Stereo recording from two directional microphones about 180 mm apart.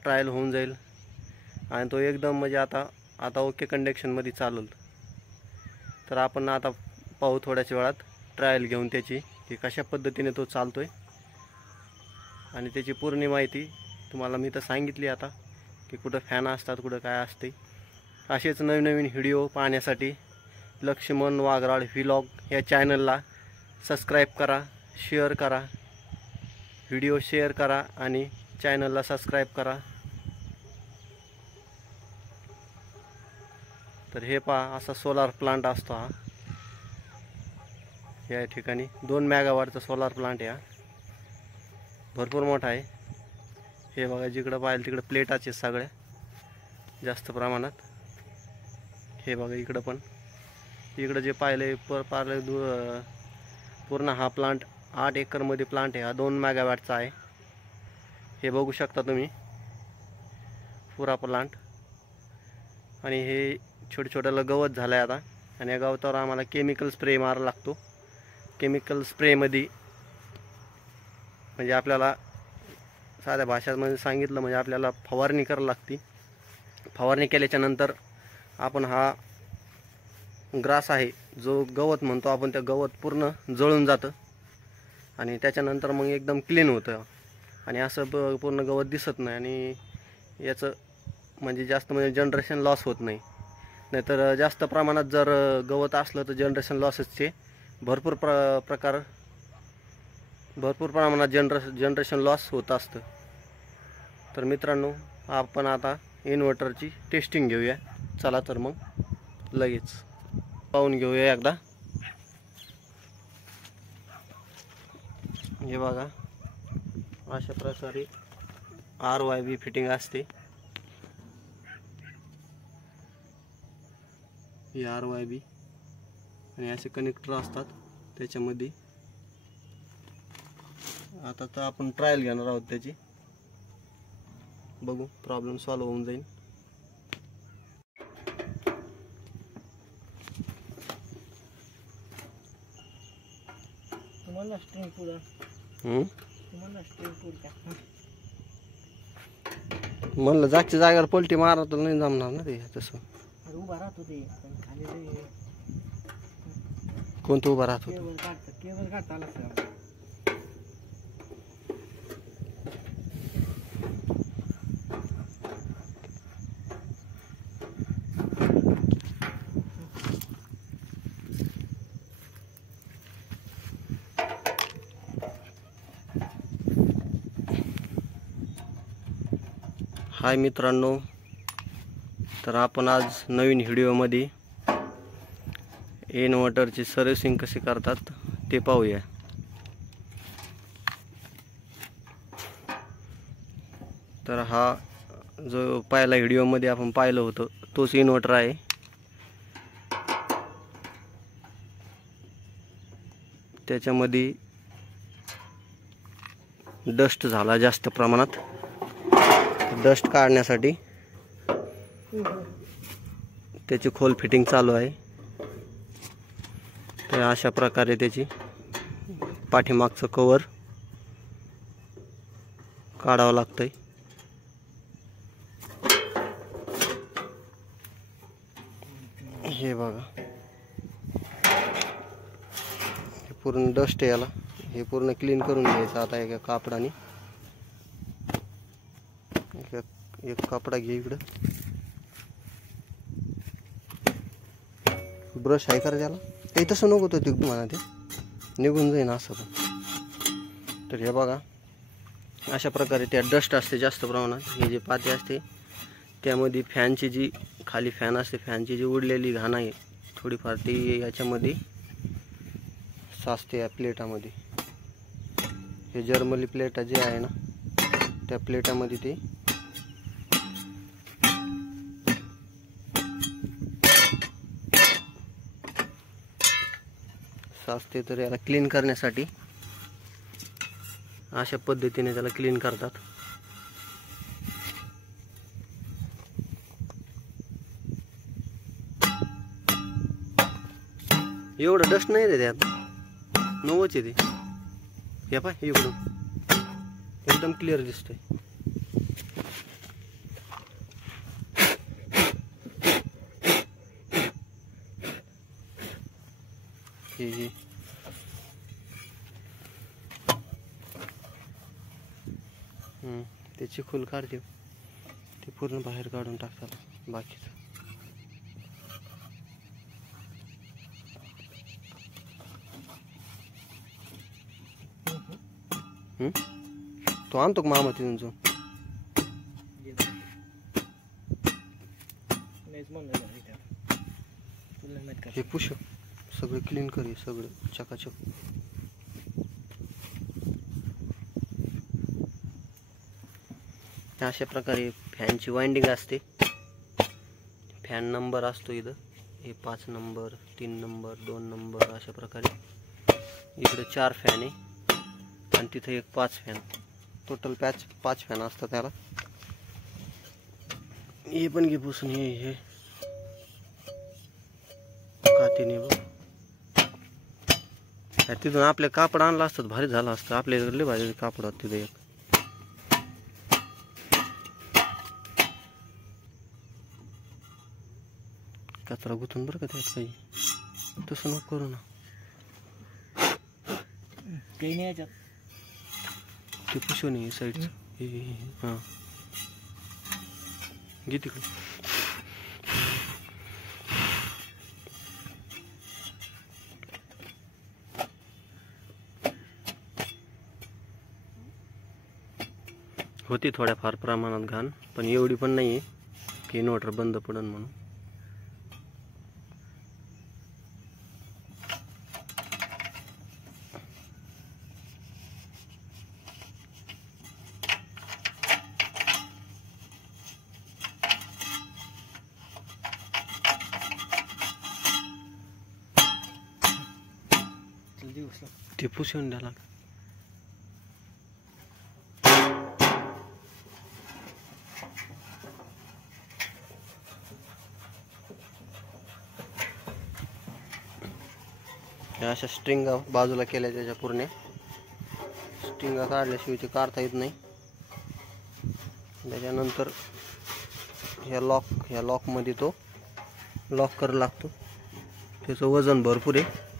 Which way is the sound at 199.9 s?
15° right (ahead or behind).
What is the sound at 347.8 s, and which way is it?
Speech, 5° right (ahead or behind).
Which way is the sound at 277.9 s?
10° right (ahead or behind).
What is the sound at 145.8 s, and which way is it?
Speech, 5° right (ahead or behind).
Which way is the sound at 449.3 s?
15° left (ahead or behind).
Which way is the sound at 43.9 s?
10° right (ahead or behind).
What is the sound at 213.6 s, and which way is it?
Speech, 15° right (ahead or behind).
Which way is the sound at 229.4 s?
5° right (ahead or behind).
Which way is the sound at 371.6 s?
10° right (ahead or behind).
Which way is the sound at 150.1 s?
20° right (ahead or behind).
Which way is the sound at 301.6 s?
65° right (ahead or behind).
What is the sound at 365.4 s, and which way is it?
Doorbell, 5° right (ahead or behind).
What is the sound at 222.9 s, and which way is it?
A man's voice, 10° right (ahead or behind).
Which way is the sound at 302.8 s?
65° right (ahead or behind).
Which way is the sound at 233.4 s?
Centre (ahead or behind).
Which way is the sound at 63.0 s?
10° right (ahead or behind).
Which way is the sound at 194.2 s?
5° right (ahead or behind).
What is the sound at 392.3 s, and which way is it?
Rub, 25° right (ahead or behind).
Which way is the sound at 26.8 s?
10° right (ahead or behind).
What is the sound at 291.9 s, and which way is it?
Music, 20° right (ahead or behind).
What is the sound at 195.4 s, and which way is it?
Speech, centre (ahead or behind).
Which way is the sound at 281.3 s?
15° right (ahead or behind).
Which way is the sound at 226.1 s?
25° right (ahead or behind).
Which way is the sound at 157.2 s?
10° right (ahead or behind).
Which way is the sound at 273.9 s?
65° right (ahead or behind).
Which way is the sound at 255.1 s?
10° right (ahead or behind).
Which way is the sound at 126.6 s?
40° left (ahead or behind).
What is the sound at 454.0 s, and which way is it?
Speech, 15° right (ahead or behind).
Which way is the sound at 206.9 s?
15° right (ahead or behind).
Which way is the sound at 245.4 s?
Centre (ahead or behind).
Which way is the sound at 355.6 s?
5° right (ahead or behind).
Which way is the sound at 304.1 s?
70° right (ahead or behind).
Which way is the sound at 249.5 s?
30° right (ahead or behind).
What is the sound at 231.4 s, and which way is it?
Drawer open or close, 45° right (ahead or behind).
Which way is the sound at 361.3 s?
5° right (ahead or behind).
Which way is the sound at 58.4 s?
10° right (ahead or behind).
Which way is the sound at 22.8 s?
10° right (ahead or behind).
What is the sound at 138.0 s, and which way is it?
Bird, 40° right (ahead or behind).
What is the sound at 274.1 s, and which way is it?
Glass, 65° right (ahead or behind).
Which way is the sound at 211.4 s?
10° right (ahead or behind).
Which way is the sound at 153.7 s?
20° right (ahead or behind).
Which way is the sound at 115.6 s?
5° left (ahead or behind).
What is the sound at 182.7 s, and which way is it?
Speech, 5° right (ahead or behind).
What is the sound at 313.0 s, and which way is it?
Cricket, centre (ahead or behind).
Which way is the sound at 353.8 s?
5° right (ahead or behind).